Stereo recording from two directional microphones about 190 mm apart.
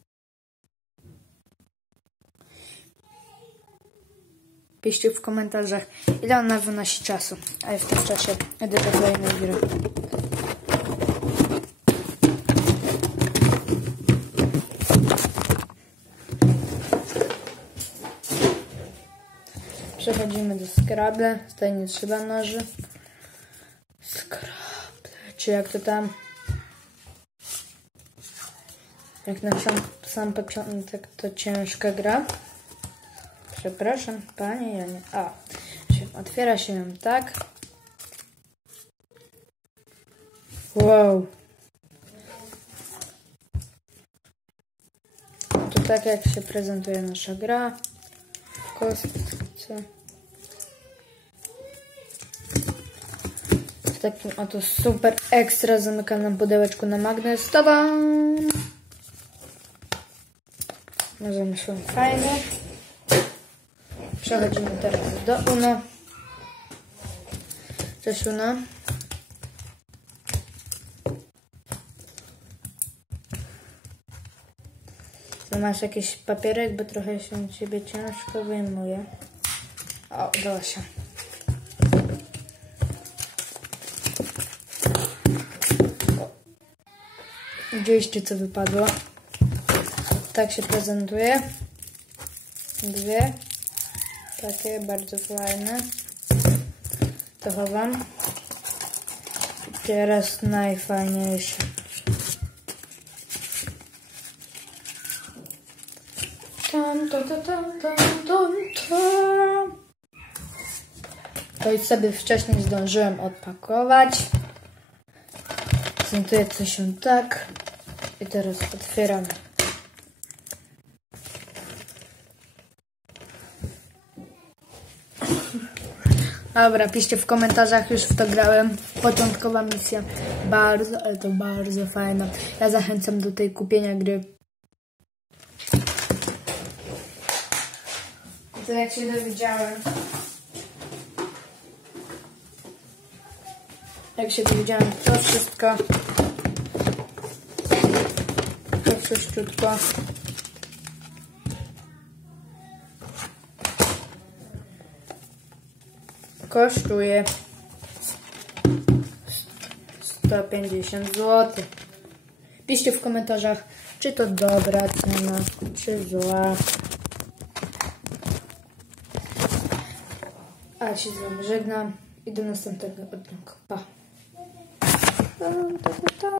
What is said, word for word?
Piszcie w komentarzach, ile ona wynosi czasu, a ja w tym czasie idę do kolejnej gry. Przechodzimy do Scrabble, tutaj nie trzeba noży. Scrabble, czy jak to tam? Jak na sam, sam początek to ciężka gra. Przepraszam, panie Janie. A, otwiera się ją tak. Wow. To tak jak się prezentuje nasza gra. W kostce. W takim oto super ekstra zamykanym pudełeczku na magnes. Tada! Możemy się fajnie. Przechodzimy teraz do Uno. Cześć Uno. Tu masz jakiś papierek, bo trochę się ciebie ciężko wyjmuje. O, udało się. Widzieliście, co wypadło? Tak się prezentuje. Dwie. Takie bardzo fajne. To chowam. I teraz najfajniejsze. Tam, tam, tam, tam, tam, tam. To już sobie wcześniej zdążyłem odpakować. Prezentuje to się tak. I teraz otwieram. Dobra, piszcie w komentarzach, już w to grałem. Początkowa misja. Bardzo, ale to bardzo fajna. Ja zachęcam do tej kupienia gry. To jak się dowiedziałem. Jak się dowiedziałem, to wszystko. To wszyściutko. Kosztuje sto pięćdziesiąt złotych. Piszcie w komentarzach, czy to dobra cena, czy zła. A się z wami żegnam i do następnego odcinka. Pa!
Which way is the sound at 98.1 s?
20° left (ahead or behind).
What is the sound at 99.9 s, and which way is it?
Speech, centre (ahead or behind).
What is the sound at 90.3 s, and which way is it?
Speech, centre (ahead or behind).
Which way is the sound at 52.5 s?
20° left (ahead or behind).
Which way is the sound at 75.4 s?
15° left (ahead or behind).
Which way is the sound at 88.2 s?
Centre (ahead or behind).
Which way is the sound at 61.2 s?
Centre (ahead or behind).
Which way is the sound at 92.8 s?
Centre (ahead or behind).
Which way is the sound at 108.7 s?
Centre (ahead or behind).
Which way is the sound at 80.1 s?
5° left (ahead or behind).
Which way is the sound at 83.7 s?
15° left (ahead or behind).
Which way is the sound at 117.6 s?
10° right (ahead or behind).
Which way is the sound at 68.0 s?
Centre (ahead or behind).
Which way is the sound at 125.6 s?
5° left (ahead or behind).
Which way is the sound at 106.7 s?
5° left (ahead or behind).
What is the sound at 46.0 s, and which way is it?
Speech, centre (ahead or behind).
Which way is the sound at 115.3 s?
Centre (ahead or behind).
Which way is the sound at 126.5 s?
5° right (ahead or behind).